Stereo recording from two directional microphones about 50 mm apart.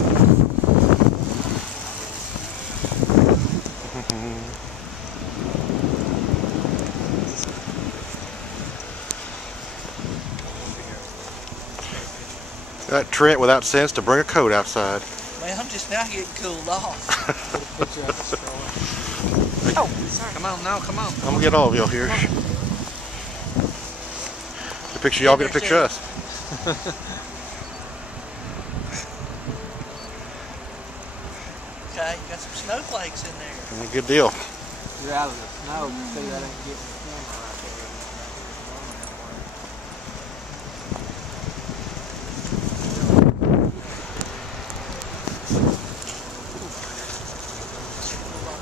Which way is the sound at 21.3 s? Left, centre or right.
Left.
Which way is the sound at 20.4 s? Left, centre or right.
Centre.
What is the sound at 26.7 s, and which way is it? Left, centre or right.
Speech, left.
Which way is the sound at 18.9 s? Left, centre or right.
Centre.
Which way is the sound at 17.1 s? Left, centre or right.
Centre.